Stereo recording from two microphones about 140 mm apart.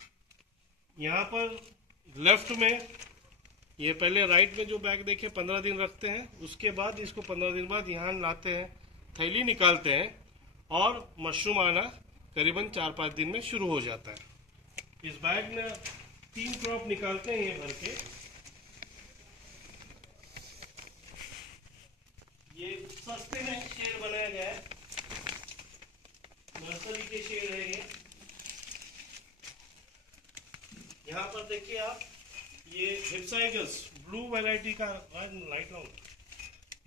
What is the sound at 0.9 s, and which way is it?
Speech, 60° right (ahead or behind).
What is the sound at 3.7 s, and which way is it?
A man's voice, 40° right (ahead or behind).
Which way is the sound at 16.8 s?
10° right (ahead or behind).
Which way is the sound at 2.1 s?
50° right (ahead or behind).